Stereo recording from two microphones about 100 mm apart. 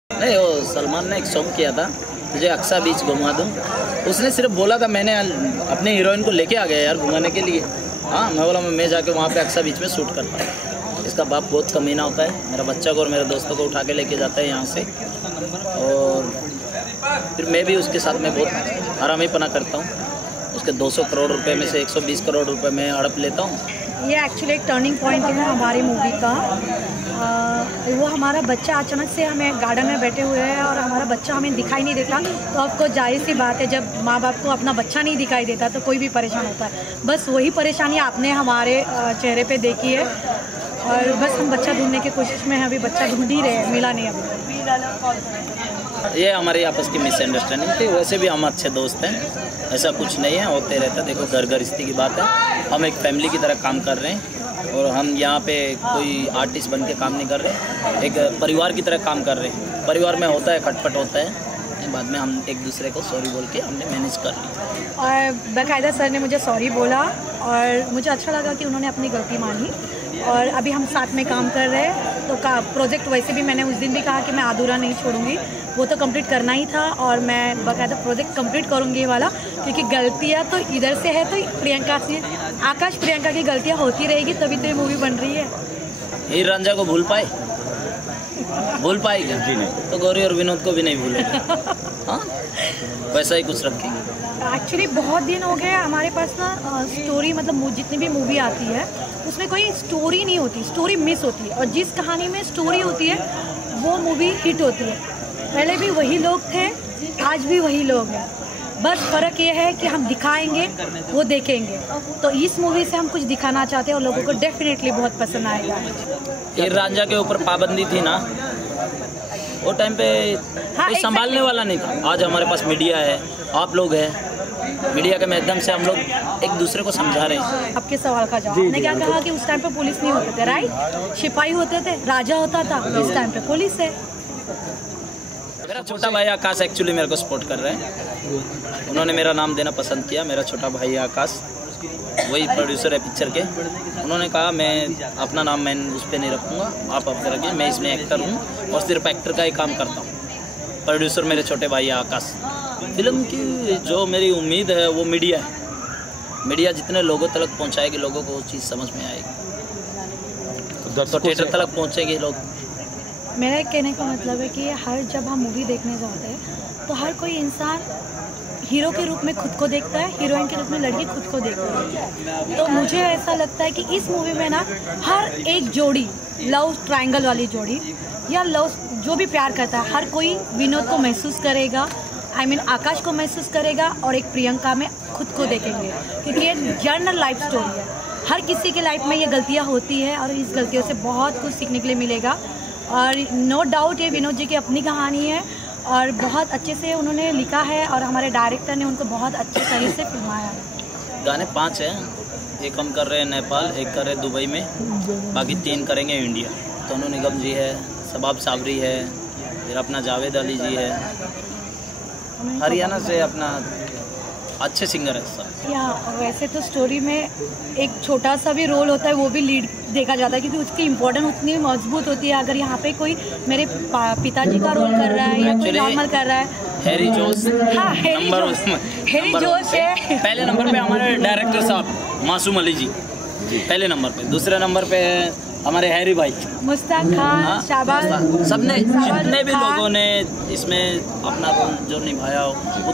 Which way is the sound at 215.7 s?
10° right (ahead or behind).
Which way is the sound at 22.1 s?
5° left (ahead or behind).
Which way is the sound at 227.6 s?
10° right (ahead or behind).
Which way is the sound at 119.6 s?
Centre (ahead or behind).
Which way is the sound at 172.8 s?
10° right (ahead or behind).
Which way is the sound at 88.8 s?
Centre (ahead or behind).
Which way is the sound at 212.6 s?
Centre (ahead or behind).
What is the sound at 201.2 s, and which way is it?
Speech, 5° left (ahead or behind).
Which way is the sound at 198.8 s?
10° right (ahead or behind).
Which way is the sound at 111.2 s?
10° right (ahead or behind).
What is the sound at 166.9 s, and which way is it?
Speech, 10° right (ahead or behind).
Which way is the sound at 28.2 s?
5° right (ahead or behind).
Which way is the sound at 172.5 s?
5° left (ahead or behind).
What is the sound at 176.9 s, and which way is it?
Speech, 10° right (ahead or behind).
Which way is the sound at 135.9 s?
Centre (ahead or behind).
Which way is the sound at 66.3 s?
5° right (ahead or behind).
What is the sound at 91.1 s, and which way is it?
A man's voice, 15° right (ahead or behind).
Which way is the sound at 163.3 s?
10° right (ahead or behind).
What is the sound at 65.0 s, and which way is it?
Speech, 10° right (ahead or behind).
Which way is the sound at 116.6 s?
5° left (ahead or behind).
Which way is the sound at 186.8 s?
10° right (ahead or behind).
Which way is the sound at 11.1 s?
5° left (ahead or behind).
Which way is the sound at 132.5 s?
5° right (ahead or behind).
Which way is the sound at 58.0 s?
Centre (ahead or behind).